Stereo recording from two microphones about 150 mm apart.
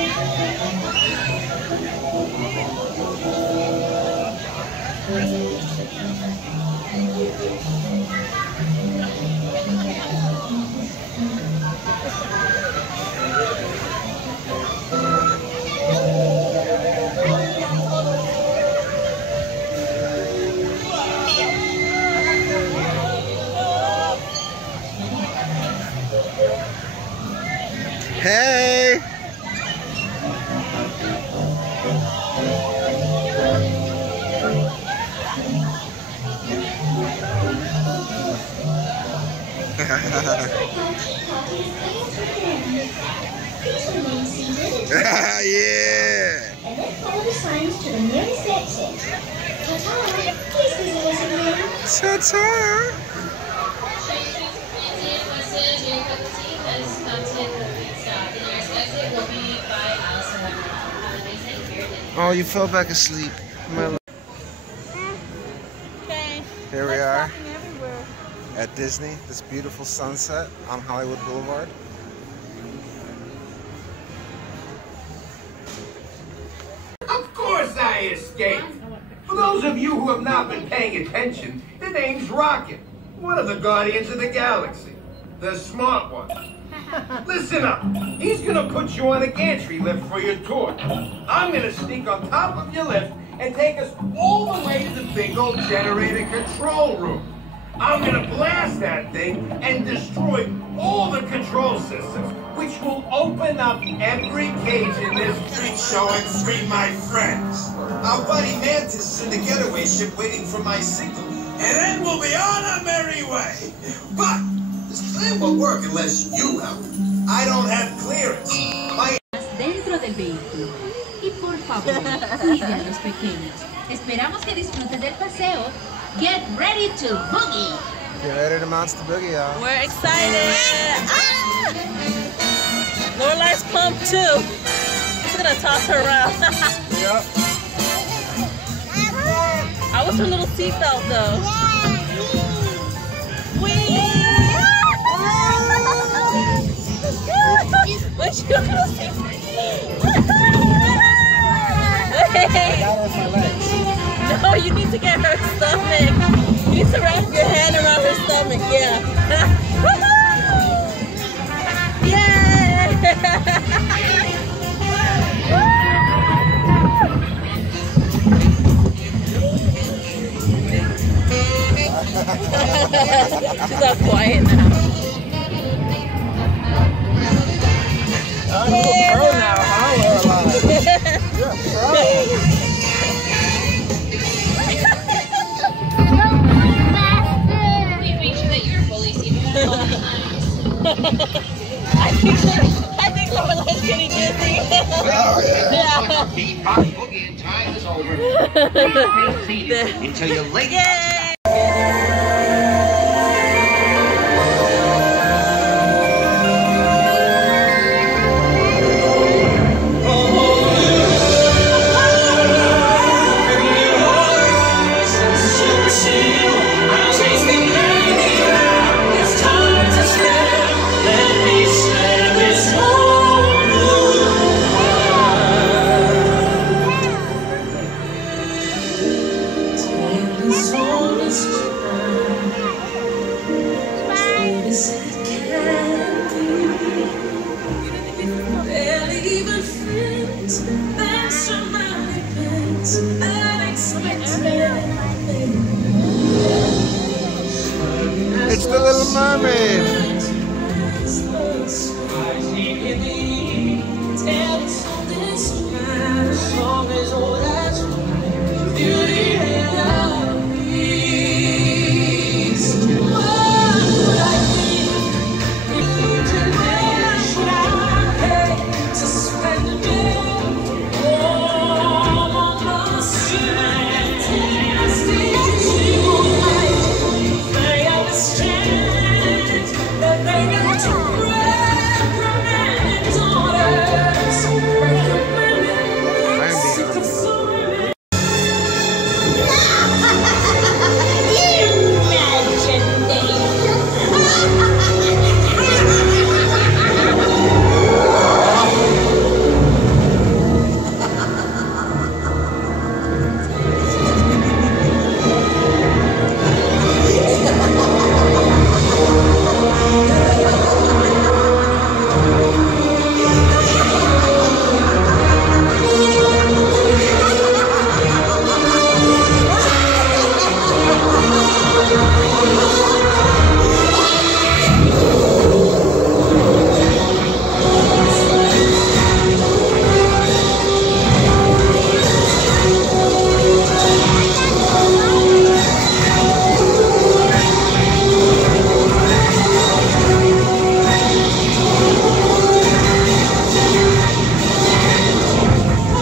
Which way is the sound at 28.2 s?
5° right (ahead or behind).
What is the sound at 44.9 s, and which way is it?
Sheep, 5° right (ahead or behind).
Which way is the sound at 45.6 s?
10° right (ahead or behind).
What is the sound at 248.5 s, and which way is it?
Music, 10° right (ahead or behind).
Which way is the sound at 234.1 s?
65° right (ahead or behind).